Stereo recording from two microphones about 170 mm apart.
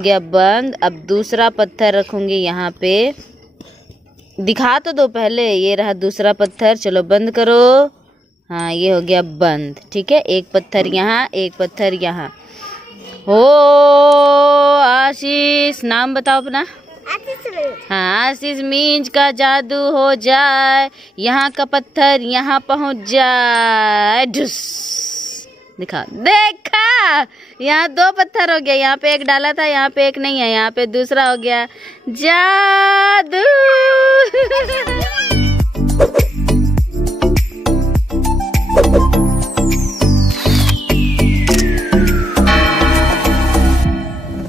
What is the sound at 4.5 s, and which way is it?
A woman's voice, centre (ahead or behind).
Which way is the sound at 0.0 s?
Centre (ahead or behind).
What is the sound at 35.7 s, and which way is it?
Music, centre (ahead or behind).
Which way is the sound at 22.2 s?
Centre (ahead or behind).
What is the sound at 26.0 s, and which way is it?
A woman's voice, centre (ahead or behind).